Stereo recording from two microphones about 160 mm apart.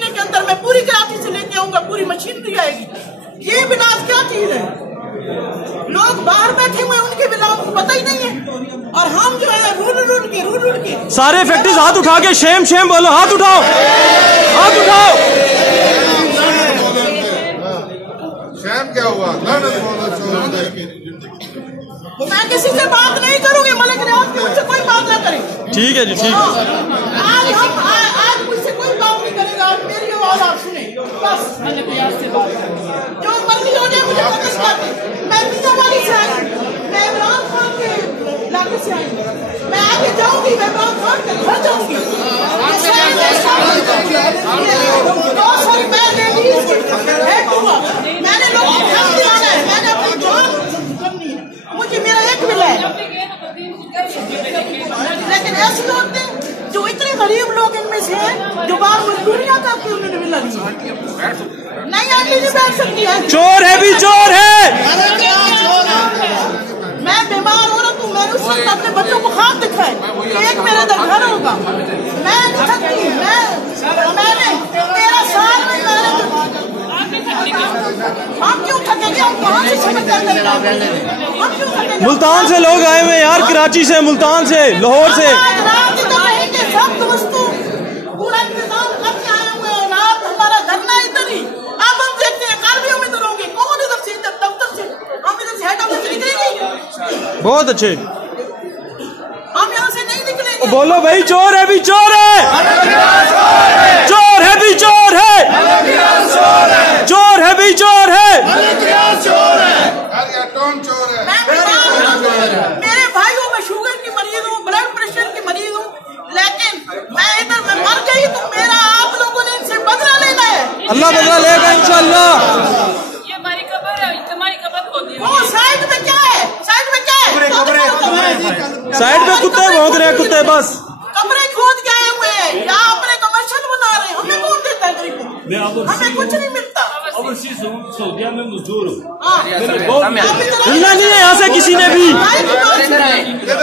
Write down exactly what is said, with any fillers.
के अंदर मैं पूरी कराची से लेके आऊंगा, पूरी मशीनरी आएगी। ये बिलास क्या चीज है? लोग बाहर बैठे हुए उनके बिलास को पता ही नहीं है, और हम जो है रूल रूल के रूल रूल के सारे फैक्ट्रीज हाथ उठा के शेम शेम बोलो, हाथ उठाओ, हाथ उठाओ। शेम क्या हुआ? मैं किसी से बात नहीं करूंगी, मलिक रियाज की मुझसे कोई बात ना करे। ठीक है जी, ठीक है। आज हम आज मुझसे कोई बात नहीं करेगा, मेरी आवाज आप सुने बस। मलिक रियाज से बात जो मर्जी हो जाए मुझे पता नहीं। मैं मियाँवाली से आई, मैं इमरान खान के इलाके से आई, मैं आगे जाऊंगी, मैं इमरान खान के घर जाऊंगी। बहुत सारी बैड लेडीज हुआ, मैंने लोगों को हक दिलाना है, मैंने अपनी जान करनी है, मुझे मेरा एक मिला है। लेकिन ऐसे लोग थे जो इतने गरीब लोग इनमें से हैं जो बाहर मजदूरियां करके उन्होंने मिला नहीं, आदमी नहीं बैठ सकती है। चोर है भी चोर है। मैं बीमार औरत हूँ, मैंने उस वक्त अपने बच्चों को खाक दिखाए, एक मेरे घर होगा, मैं नहीं थकती। मैं मैंने तेरह साल में मैंने हम क्यों थकेंगे? हम कहाँ से हम क्यों थकेंगे? मुल्तान से लोग आए हुए यार, कराची से, मुल्तान से, लाहौर से। सब दोस्तों पूरा इंतजाम करके आए हुए हैं, रात हमारा धरना इधर ही। अब हम देखते हैं कल भी हम इधर होंगे, कौन इधर से दफ्तर से, हम इधर से हेड ऑफिस से निकलेंगे। बहुत अच्छे, हम यहाँ से नहीं निकलेंगे। बोलो भाई, चोर है भी चोर है, चोर है भी चोर है, चोर है भी चोर है, मेरे भाइयों में शुगर की मरीज हूँ, ब्लड प्रेशर की मरीज हूँ, लेकिन मैं इधर मैं मर गई तो मेरा आप लोगों ने इनसे बदला लेना है। अल्लाह बदला लेगा इंशाअल्लाह। ये हमारी कब्र है, तुम्हारी कब्र होती है। वो साइड में क्या है? साइड में क्या है? साइड में कुत्ते भौंक रहे हैं, कुत्ते बस कमरे खोद के आए हुए हैं, या अपने कमर्शियल बना रहे हैं। हमें कौन देता है गरीबों? हमें कुछ नहीं मिलता। सऊदिया में मजदूर हूँ, नहीं है यहाँ से किसी ने भी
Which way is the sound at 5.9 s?
40° right (ahead or behind).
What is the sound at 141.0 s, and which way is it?
Speech, 15° left (ahead or behind).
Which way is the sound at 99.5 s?
5° left (ahead or behind).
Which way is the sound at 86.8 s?
15° left (ahead or behind).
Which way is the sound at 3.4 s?
25° right (ahead or behind).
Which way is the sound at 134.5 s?
15° right (ahead or behind).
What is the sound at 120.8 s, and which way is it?
A man's voice, 5° left (ahead or behind).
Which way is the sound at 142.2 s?
25° left (ahead or behind).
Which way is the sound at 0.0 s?
5° right (ahead or behind).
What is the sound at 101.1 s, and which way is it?
A man's voice, 20° right (ahead or behind).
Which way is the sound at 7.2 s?
20° right (ahead or behind).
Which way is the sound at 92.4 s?
10° right (ahead or behind).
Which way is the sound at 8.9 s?
45° left (ahead or behind).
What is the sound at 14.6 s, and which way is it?
A man's voice, 5° left (ahead or behind).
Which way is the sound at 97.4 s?
10° left (ahead or behind).